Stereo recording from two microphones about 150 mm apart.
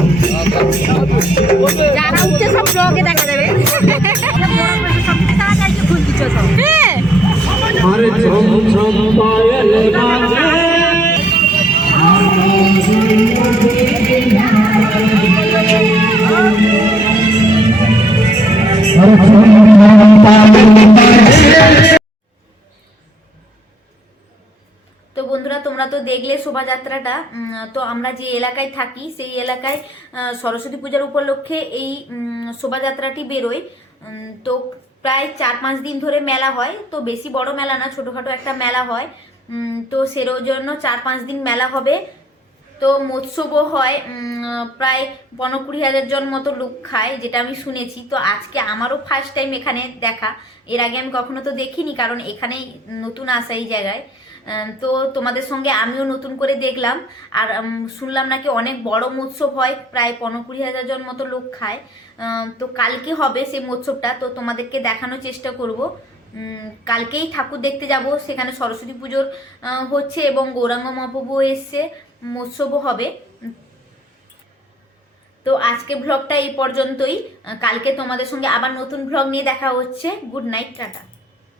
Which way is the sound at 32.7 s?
35° left (ahead or behind).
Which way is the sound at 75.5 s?
35° left (ahead or behind).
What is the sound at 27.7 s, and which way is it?
A woman's voice, 30° left (ahead or behind).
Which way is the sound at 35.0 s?
35° left (ahead or behind).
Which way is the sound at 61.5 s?
25° left (ahead or behind).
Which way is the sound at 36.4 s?
25° left (ahead or behind).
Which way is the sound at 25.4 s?
25° left (ahead or behind).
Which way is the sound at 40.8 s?
35° left (ahead or behind).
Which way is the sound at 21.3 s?
90° left.